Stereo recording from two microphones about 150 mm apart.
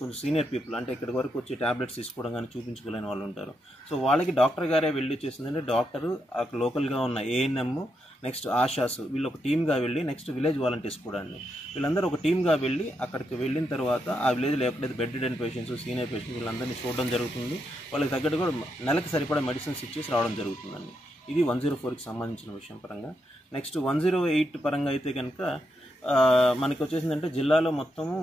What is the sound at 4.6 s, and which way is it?
A man's voice, 40° left (ahead or behind).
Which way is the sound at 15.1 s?
40° left (ahead or behind).